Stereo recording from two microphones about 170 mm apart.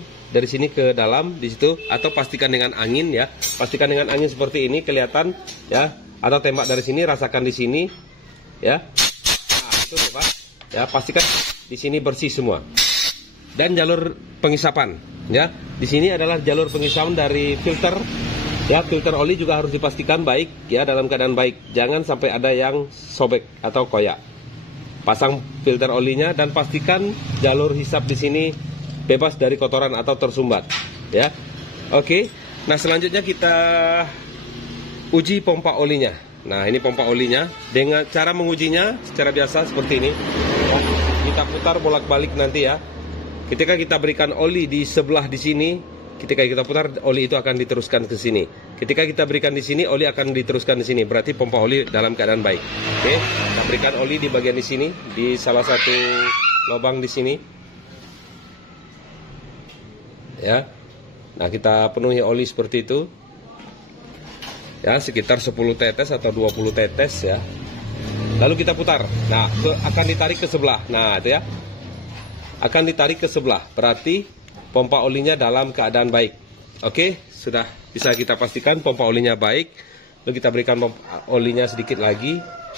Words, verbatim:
dari sini ke dalam di situ, atau pastikan dengan angin ya. Pastikan dengan angin seperti ini kelihatan ya, atau tembak dari sini, rasakan di sini ya. Nah, itu Pak. Ya, pastikan di sini bersih semua. Dan jalur pengisapan ya. Di sini adalah jalur pengisapan dari filter ya, filter oli juga harus dipastikan baik ya, dalam keadaan baik. Jangan sampai ada yang sobek atau koyak. Pasang filter olinya dan pastikan jalur hisap di sini bebas dari kotoran atau tersumbat ya. Oke. Nah, selanjutnya kita uji pompa olinya. Nah, ini pompa olinya. Dengan cara mengujinya secara biasa seperti ini. Kita putar bolak-balik nanti ya. Ketika kita berikan oli di sebelah di sini, ketika kita putar, oli itu akan diteruskan ke sini. Ketika kita berikan di sini, oli akan diteruskan di sini. Berarti pompa oli dalam keadaan baik. Oke, kita berikan oli di bagian di sini, di salah satu lubang di sini. Ya. Nah, kita penuhi oli seperti itu. Ya, sekitar sepuluh tetes atau dua puluh tetes ya. Lalu kita putar. Nah, ke, akan ditarik ke sebelah. Nah, itu ya. Akan ditarik ke sebelah. Berarti pompa olinya dalam keadaan baik. Oke, sudah bisa kita pastikan pompa olinya baik. Lalu kita berikan olinya sedikit lagi.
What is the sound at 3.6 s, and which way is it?
A man's voice, 50° left (ahead or behind).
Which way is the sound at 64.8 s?
65° left (ahead or behind).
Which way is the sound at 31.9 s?
60° left (ahead or behind).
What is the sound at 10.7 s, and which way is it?
A man's voice, 45° left (ahead or behind).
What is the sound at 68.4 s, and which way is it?
Speech, 60° left (ahead or behind).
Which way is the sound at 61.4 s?
55° left (ahead or behind).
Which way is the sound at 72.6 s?
60° left (ahead or behind).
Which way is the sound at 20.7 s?
45° left (ahead or behind).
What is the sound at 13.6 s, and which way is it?
A man's voice, 60° left (ahead or behind).